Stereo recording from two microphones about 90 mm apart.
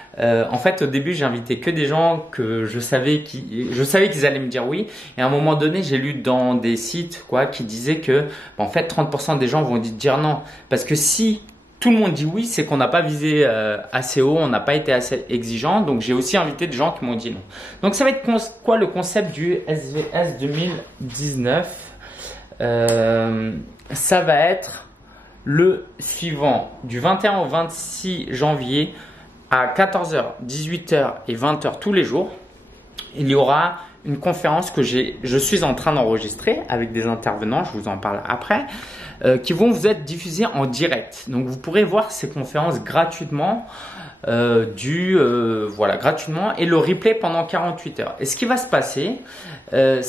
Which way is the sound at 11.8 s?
5° left (ahead or behind).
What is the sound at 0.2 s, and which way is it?
Speech, centre (ahead or behind).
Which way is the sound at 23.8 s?
20° left (ahead or behind).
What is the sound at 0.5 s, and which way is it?
Speech, 15° left (ahead or behind).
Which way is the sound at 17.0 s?
5° right (ahead or behind).